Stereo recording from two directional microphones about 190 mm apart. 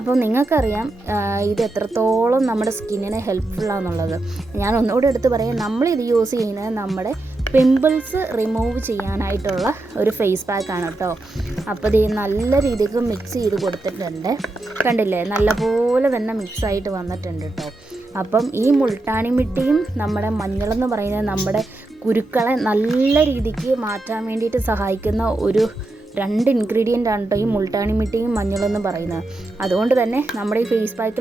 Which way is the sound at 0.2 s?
10° right (ahead or behind).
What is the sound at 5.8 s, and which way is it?
Speech, 15° right (ahead or behind).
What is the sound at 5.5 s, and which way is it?
Speech, centre (ahead or behind).